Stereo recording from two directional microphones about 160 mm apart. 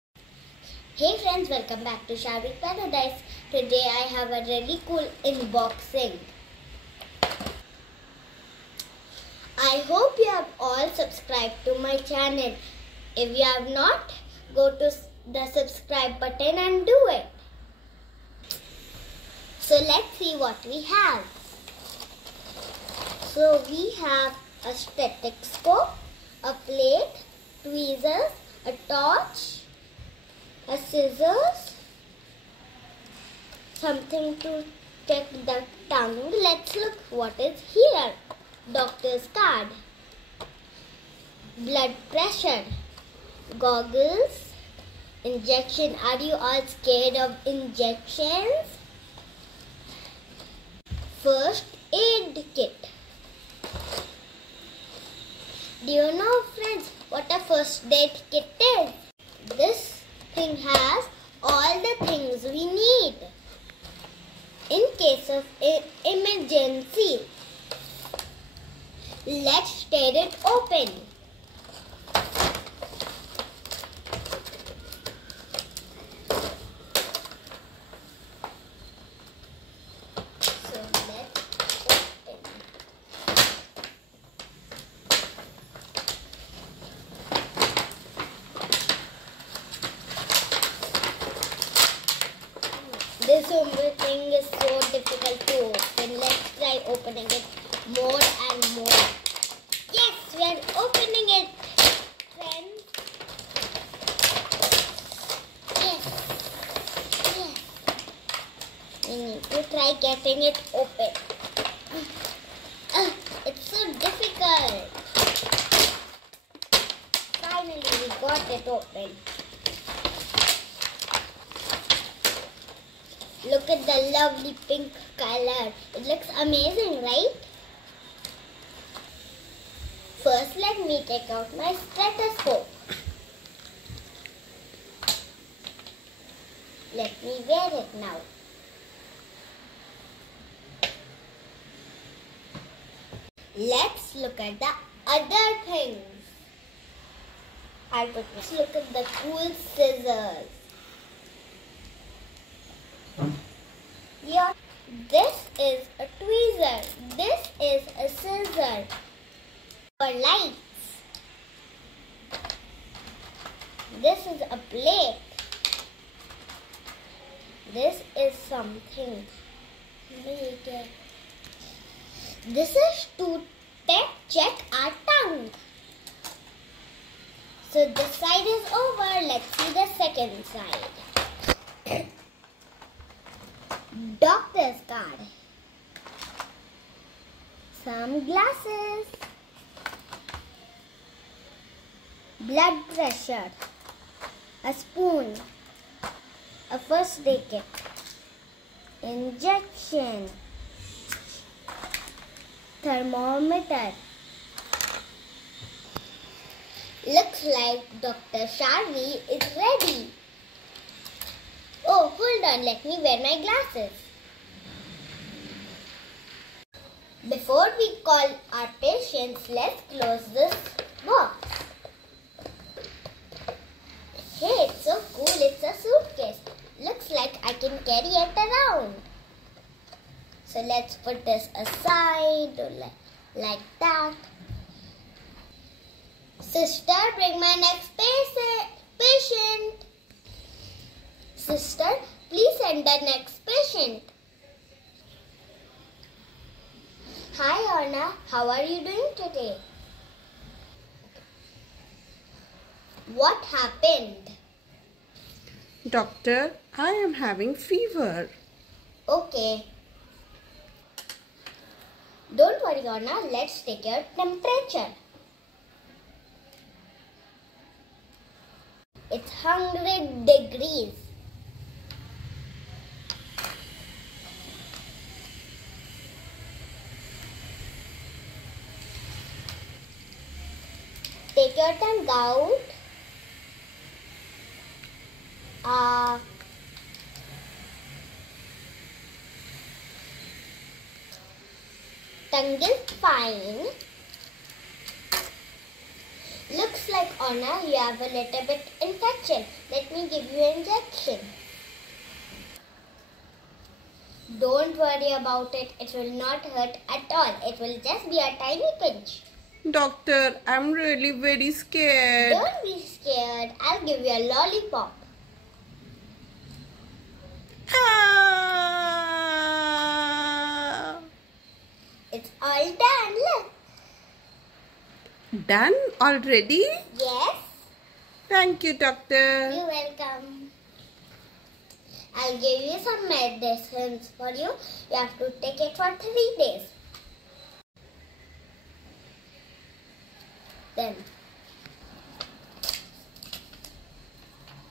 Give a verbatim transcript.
Hey friends, welcome back to Sharvik Paradise. Today I have a really cool unboxing. I hope you have all subscribed to my channel. If you have not, go to the subscribe button and do it. So let's see what we have. So we have a stethoscope, a plate, tweezers, a torch, a scissors, something to check the tongue. Let's look what is here. Doctor's card, blood pressure, goggles, injection. Are you all scared of injections? First aid kit. Do you know, friends, what a first aid kit is? This thing has all the things we need in case of emergency. Let's tear it open. So let's open. This thing is so difficult to open. Let's try opening it more and more. Yes, we are opening it, friends. Yes, yes. We need to try getting it open. Uh, it's so difficult. Finally, we got it open. Look at the lovely pink color. It looks amazing, right? First, let me take out my stethoscope. Let me wear it now. Let's look at the other things. I'll put Let's look at the cool scissors. Yeah, this is a tweezer. This is a scissor for lights. This is a plate. This is something. This is to check our tongue. So this side is over. Let's see the second side. Doctor's card. some glasses, blood pressure, a spoon, a first aid kit, injection, thermometer. Looks like Doctor Sharvi is ready. Oh, hold on, let me wear my glasses. Before we call our patients, let's close this box. Hey, it's so cool, it's a suitcase. Looks like I can carry it around. So let's put this aside, like, like that. Sister, bring my next patient. Sister, please send the next patient. Hi Anna, how are you doing today? What happened? Doctor, I am having fever. Okay. Don't worry Anna, let's take your temperature. It's one hundred degrees. Take your tongue out. Uh, tongue is fine. Looks like Anna, you have a little bit infection. Let me give you an injection. Don't worry about it. It will not hurt at all. It will just be a tiny pinch. Doctor, I'm really very scared. Don't be scared. I'll give you a lollipop. Ah. It's all done. Look. Done already? Yes. Thank you, doctor. You're welcome. I'll give you some medicines for you. You have to take it for three days. Then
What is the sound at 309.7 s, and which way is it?
Speech, 25° left (ahead or behind).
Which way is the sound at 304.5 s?
35° left (ahead or behind).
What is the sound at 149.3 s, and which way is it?
A child's voice, 35° left (ahead or behind).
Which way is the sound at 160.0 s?
40° left (ahead or behind).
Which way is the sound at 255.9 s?
20° left (ahead or behind).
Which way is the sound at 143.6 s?
40° left (ahead or behind).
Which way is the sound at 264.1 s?
10° left (ahead or behind).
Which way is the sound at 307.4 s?
35° left (ahead or behind).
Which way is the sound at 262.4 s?
35° left (ahead or behind).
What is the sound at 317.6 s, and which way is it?
Baby cry, 20° left (ahead or behind).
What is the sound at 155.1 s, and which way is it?
A child's voice, 45° left (ahead or behind).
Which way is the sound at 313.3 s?
40° left (ahead or behind).